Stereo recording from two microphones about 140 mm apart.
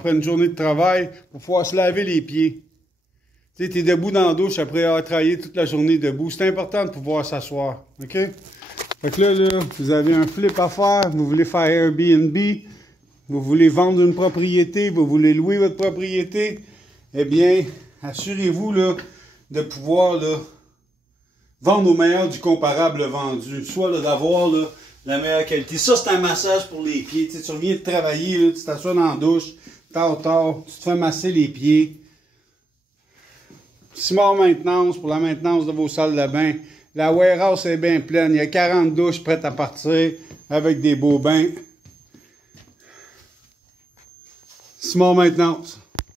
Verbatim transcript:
Après une journée de travail, pour pouvoir se laver les pieds. Tu sais, tu es debout dans la douche après avoir travaillé toute la journée debout. C'est important de pouvoir s'asseoir. OK? Fait que là, là, vous avez un flip à faire, vous voulez faire Airbnb, vous voulez vendre une propriété, vous voulez louer votre propriété, eh bien, assurez-vous là de pouvoir là, vendre au meilleur du comparable vendu. Soit d'avoir la meilleure qualité. Ça, c'est un massage pour les pieds. Tu sais, tu reviens de travailler, là, tu t'assois dans la douche, tard, tard, tu te fais masser les pieds. Simard Maintenance pour la maintenance de vos salles de bain. La warehouse est bien pleine. Il y a quarante douches prêtes à partir avec des beaux bains. Simard Maintenance.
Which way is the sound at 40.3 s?
5° right (ahead or behind).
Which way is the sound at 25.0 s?
25° right (ahead or behind).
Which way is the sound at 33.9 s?
10° right (ahead or behind).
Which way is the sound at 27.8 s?
25° right (ahead or behind).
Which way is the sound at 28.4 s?
10° right (ahead or behind).